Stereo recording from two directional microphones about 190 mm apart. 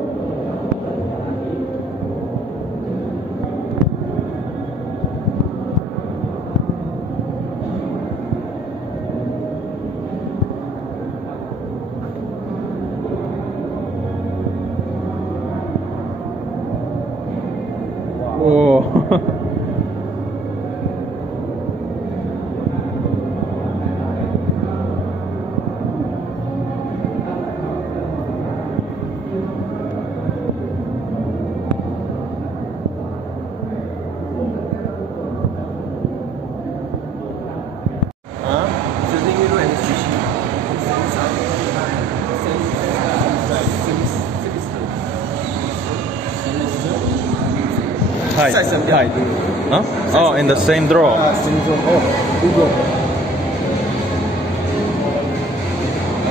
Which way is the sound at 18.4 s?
35° right (ahead or behind).